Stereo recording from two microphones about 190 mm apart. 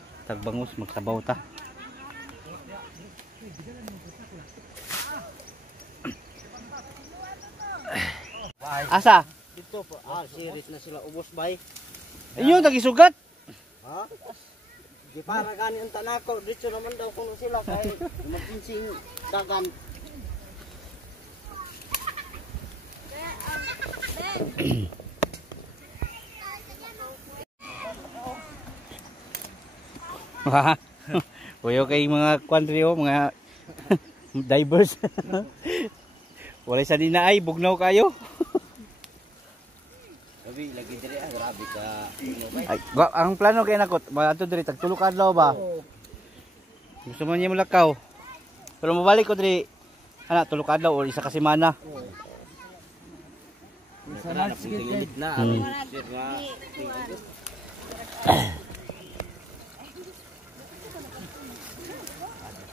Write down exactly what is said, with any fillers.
tagbangus magsabaw ta. Asa? Dito po. Ah, sirit na sila ubos bay. Ayun tagisugat. Ha? Di para gani ang tanako dito naman daw kuno sila kay magpinsing dagan. Wah. Oyo kay mga kwantrio, mga divers. Wala sa dina ay bugnaw kayo. Sabi lagi diri ah grabe ka. Ay, ang plano kay nakot, ato diri tagtulo ka adlaw ba? Gusto mo niya mulakaw. Pero mabalik ko diri ana tulo ka adlaw o isa ka semana. Sa March gilid na ang sir nga.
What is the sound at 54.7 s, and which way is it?
Speech, 20° right (ahead or behind).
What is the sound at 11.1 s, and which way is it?
Speech, 45° left (ahead or behind).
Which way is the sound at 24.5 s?
10° right (ahead or behind).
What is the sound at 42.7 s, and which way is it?
Speech, 5° right (ahead or behind).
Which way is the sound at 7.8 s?
Centre (ahead or behind).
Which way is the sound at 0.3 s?
10° left (ahead or behind).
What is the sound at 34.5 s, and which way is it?
Speech, 15° left (ahead or behind).